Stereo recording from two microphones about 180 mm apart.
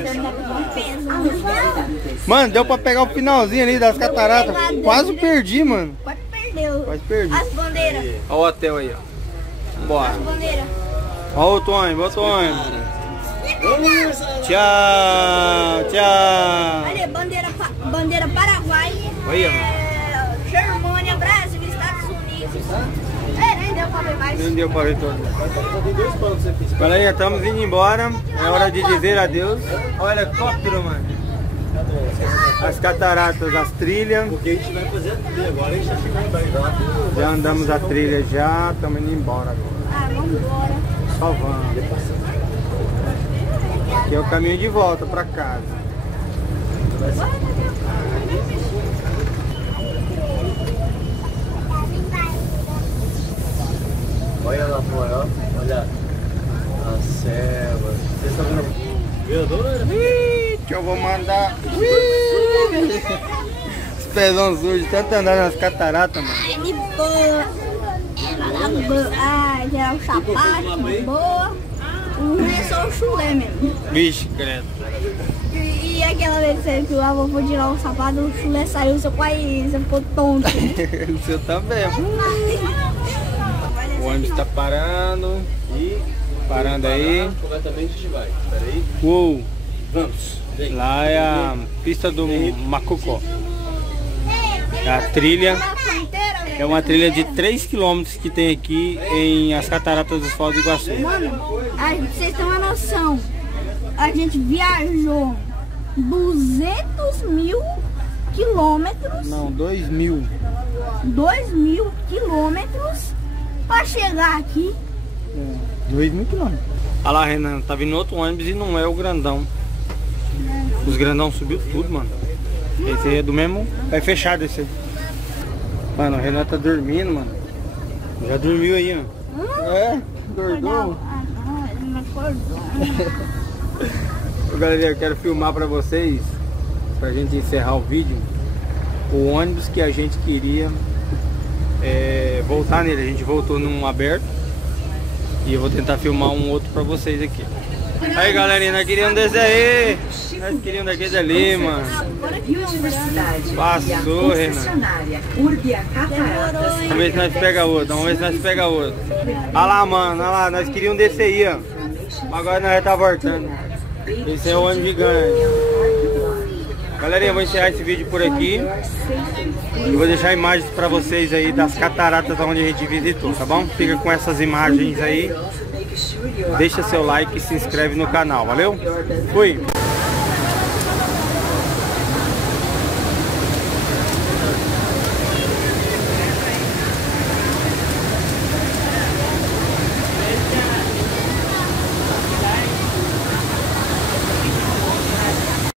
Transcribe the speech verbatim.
Mano, deu pra pegar o finalzinho ali das cataratas. Quase perdi, mano. Quase perdeu. Quase perdi. As bandeiras. Olha o hotel aí, ó. Bora. As bandeiras. Olha o Tony, bota o Tony. Tchau, tchau. Olha, bandeira, bandeira Paraguai. Olha, é, Germânia, Brasil, Estados Unidos. É, nem deu pra ver mais. Nem deu pra ver todo. Espera aí, estamos indo embora. É hora de dizer adeus. Olha o helicóptero, mano. As cataratas, as trilhas. Porque a gente vai fazer a trilha agora, a gente já chegou em Já andamos a trilha já, estamos indo embora agora. Ah, vamos embora. Só vamos. Aqui é o caminho de volta pra casa. Olha lá fora, ó. Olha as servas. Vocês estão vendo? Ih, que eu vou mandar. Os pezão sujos, tanto andar nas cataratas, mano. Ai, de boa. Ah, já é o sapato, de boa. Não é só o chulé mesmo. Vixe, credo. E, e aquela vez que o avô foi tirar o sapato, o chulé saiu, seu pai ficou tonto. O seu também. O ônibus tá parando. E parando aí. Completamente a gente vai. Espera aí. Uou. Vamos. Vem. Lá é a pista do Macocó. É a trilha. É uma trilha de três quilômetros que tem aqui em as cataratas dos Foz do Iguaçu. Mano, a, vocês têm uma noção. A gente viajou duzentos mil quilômetros. Não, dois mil. dois mil quilômetros para chegar aqui. É, dois mil quilômetros. Olha lá, Renan, tá vindo outro ônibus e não é o grandão. Os grandão subiu tudo, mano. Esse aí é do mesmo. É fechado esse aí. Mano, o Renan tá dormindo, mano. Já dormiu aí, ó. Hum? É, dormiu. Ah, não, ele não acordou. Galera, eu quero filmar pra vocês, pra gente encerrar o vídeo, o ônibus que a gente queria é, voltar nele. A gente voltou num aberto. E eu vou tentar filmar um outro pra vocês aqui. Aí, galerinha, nós queríamos descer aí. Nós queríamos daquele ali, mano. Passou, Renan. Vamos ver se nós pega outro. Vamos ver se nós pega outro. Olha lá, mano. Olha lá. Nós queríamos descer aí, ó. Agora nós já tá voltando. Esse é o ônibus gigante. Galerinha, vou encerrar esse vídeo por aqui. Eu vou deixar imagens pra vocês aí das cataratas onde a gente visitou, tá bom? Fica com essas imagens aí. Deixa seu like e se inscreve no canal, valeu? Fui!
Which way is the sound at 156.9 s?
10° left (ahead or behind).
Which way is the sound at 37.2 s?
20° left (ahead or behind).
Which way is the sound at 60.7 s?
10° left (ahead or behind).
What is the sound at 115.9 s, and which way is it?
Speech, 20° left (ahead or behind).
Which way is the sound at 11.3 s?
15° left (ahead or behind).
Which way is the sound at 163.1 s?
25° left (ahead or behind).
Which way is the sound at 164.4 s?
25° left (ahead or behind).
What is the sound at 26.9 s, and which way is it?
Speech, 25° left (ahead or behind).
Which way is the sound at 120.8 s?
15° left (ahead or behind).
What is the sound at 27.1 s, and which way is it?
Speech, 10° left (ahead or behind).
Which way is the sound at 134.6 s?
15° left (ahead or behind).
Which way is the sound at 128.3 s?
45° left (ahead or behind).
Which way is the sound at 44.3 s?
25° left (ahead or behind).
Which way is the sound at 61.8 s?
30° left (ahead or behind).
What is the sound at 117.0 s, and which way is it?
A man's voice, centre (ahead or behind).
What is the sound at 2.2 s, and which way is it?
Speech, 20° left (ahead or behind).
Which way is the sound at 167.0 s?
10° left (ahead or behind).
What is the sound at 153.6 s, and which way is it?
Speech, centre (ahead or behind).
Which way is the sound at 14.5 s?
5° right (ahead or behind).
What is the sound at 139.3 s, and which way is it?
Speech, 20° left (ahead or behind).